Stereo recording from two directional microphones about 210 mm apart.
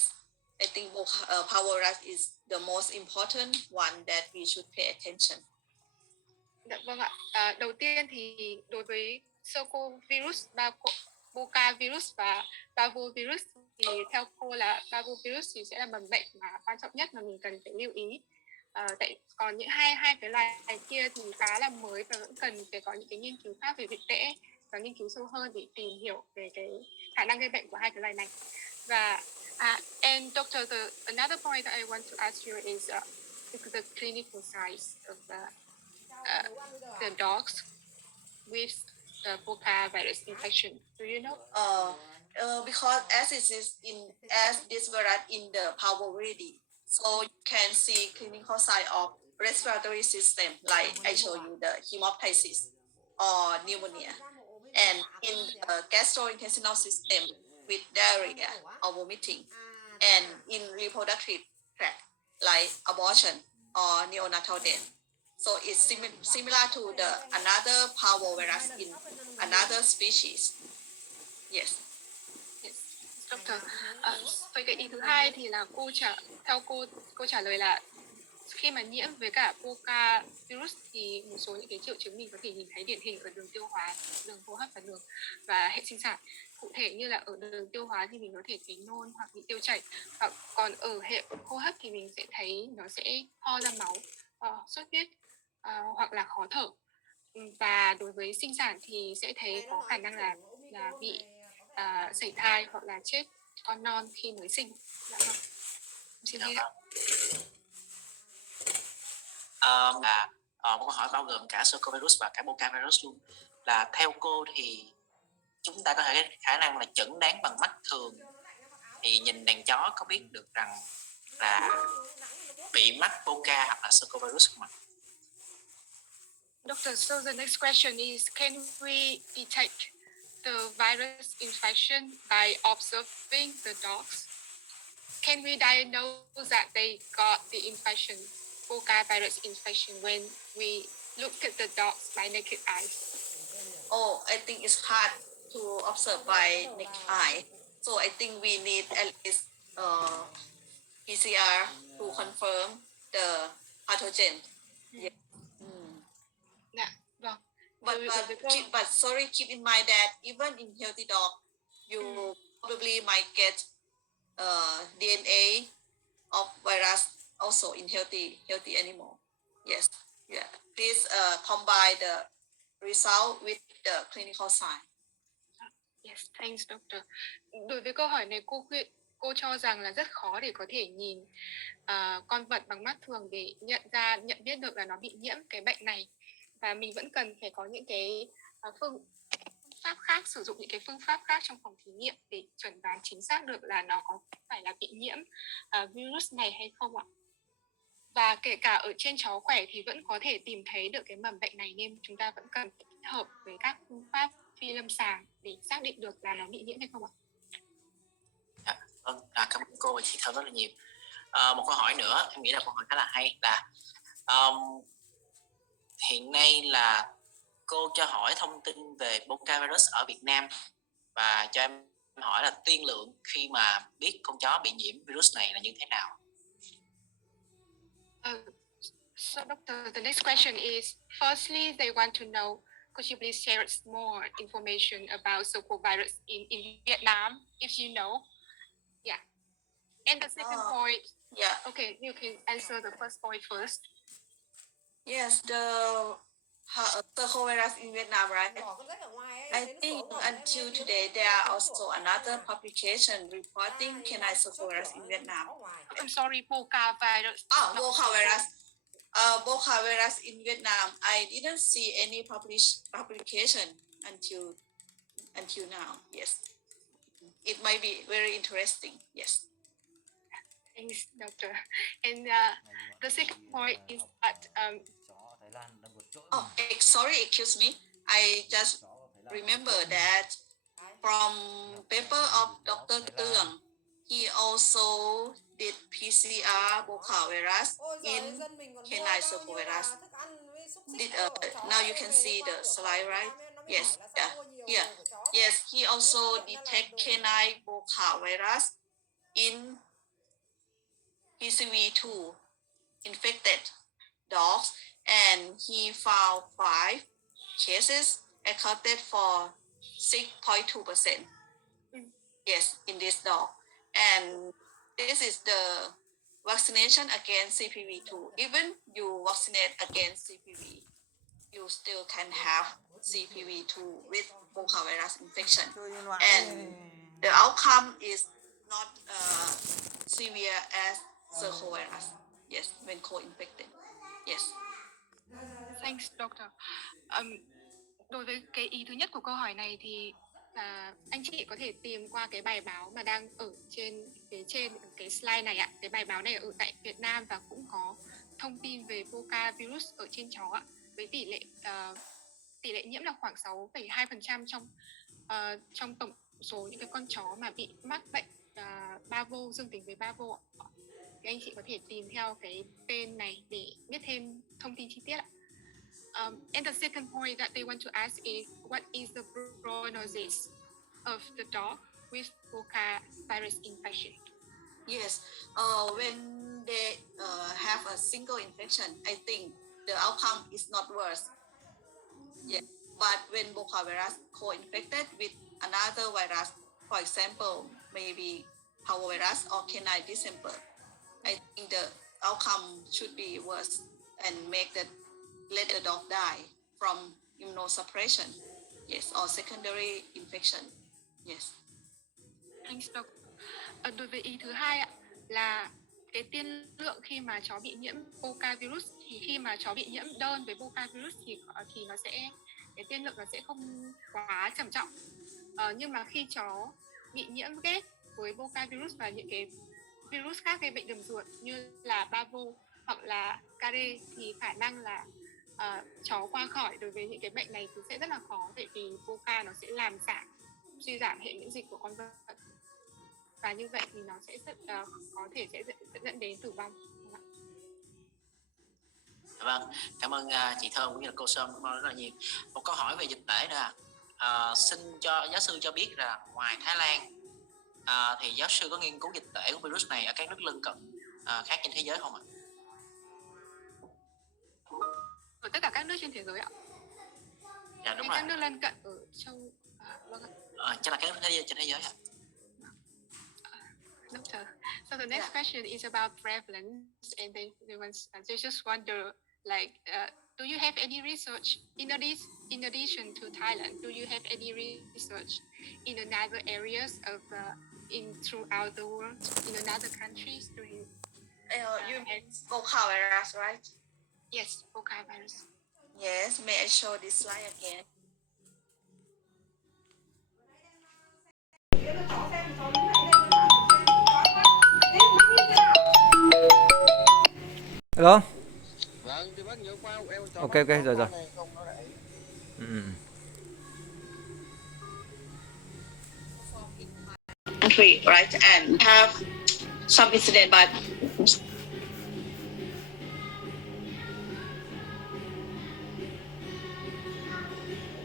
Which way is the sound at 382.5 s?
45° right (ahead or behind).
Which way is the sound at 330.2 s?
45° right (ahead or behind).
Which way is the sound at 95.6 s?
45° right (ahead or behind).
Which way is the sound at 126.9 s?
45° right (ahead or behind).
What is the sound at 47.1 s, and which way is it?
A woman's voice, 45° right (ahead or behind).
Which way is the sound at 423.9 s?
45° right (ahead or behind).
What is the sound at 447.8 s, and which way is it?
A woman's voice, 45° right (ahead or behind).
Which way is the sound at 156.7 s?
45° right (ahead or behind).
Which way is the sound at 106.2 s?
45° right (ahead or behind).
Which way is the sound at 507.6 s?
45° left (ahead or behind).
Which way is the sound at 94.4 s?
45° right (ahead or behind).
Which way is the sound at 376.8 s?
45° right (ahead or behind).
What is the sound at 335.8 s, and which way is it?
A woman's voice, 45° right (ahead or behind).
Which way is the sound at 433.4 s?
45° right (ahead or behind).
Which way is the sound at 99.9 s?
50° right (ahead or behind).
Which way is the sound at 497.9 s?
15° right (ahead or behind).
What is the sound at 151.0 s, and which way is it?
A woman's voice, 45° right (ahead or behind).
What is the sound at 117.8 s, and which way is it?
Speech, 45° right (ahead or behind).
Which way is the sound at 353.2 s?
45° right (ahead or behind).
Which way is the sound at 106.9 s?
25° right (ahead or behind).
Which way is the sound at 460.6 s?
45° right (ahead or behind).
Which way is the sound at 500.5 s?
20° right (ahead or behind).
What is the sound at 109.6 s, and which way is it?
A man's voice, 45° right (ahead or behind).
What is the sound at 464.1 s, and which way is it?
A woman's voice, 45° right (ahead or behind).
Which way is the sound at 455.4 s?
45° right (ahead or behind).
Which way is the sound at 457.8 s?
45° right (ahead or behind).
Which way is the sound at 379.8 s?
45° right (ahead or behind).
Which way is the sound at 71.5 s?
45° right (ahead or behind).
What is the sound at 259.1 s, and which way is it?
A woman's voice, 45° right (ahead or behind).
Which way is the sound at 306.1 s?
45° right (ahead or behind).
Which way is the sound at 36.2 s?
45° right (ahead or behind).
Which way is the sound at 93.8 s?
25° right (ahead or behind).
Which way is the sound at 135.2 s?
45° right (ahead or behind).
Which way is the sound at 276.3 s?
45° right (ahead or behind).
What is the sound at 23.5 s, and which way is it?
A woman's voice, 45° right (ahead or behind).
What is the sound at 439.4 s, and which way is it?
A woman's voice, 45° right (ahead or behind).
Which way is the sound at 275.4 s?
Centre (ahead or behind).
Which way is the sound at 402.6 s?
45° right (ahead or behind).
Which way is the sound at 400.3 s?
45° right (ahead or behind).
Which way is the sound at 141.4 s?
45° right (ahead or behind).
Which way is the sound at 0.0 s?
45° right (ahead or behind).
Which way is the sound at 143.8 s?
45° right (ahead or behind).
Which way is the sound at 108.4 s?
25° right (ahead or behind).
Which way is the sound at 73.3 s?
45° right (ahead or behind).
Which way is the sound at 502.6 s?
10° right (ahead or behind).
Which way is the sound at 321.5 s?
45° right (ahead or behind).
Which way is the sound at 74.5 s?
45° right (ahead or behind).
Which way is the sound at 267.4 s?
45° right (ahead or behind).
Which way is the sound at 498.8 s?
55° left (ahead or behind).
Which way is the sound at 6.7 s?
45° right (ahead or behind).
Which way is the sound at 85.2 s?
45° right (ahead or behind).